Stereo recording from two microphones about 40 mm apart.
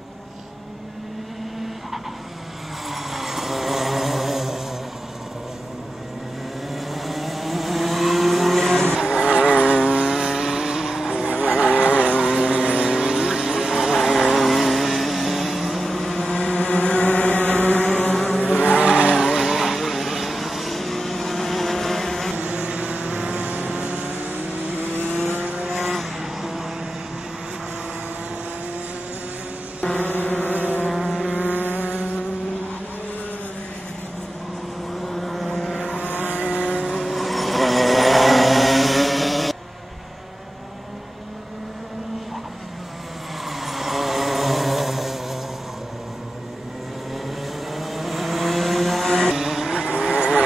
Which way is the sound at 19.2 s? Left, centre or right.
Centre.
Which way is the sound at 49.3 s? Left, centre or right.
Centre.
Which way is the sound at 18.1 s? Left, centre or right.
Centre.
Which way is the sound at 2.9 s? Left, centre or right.
Centre.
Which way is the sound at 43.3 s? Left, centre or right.
Centre.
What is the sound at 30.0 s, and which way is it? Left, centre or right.
Vehicle, left.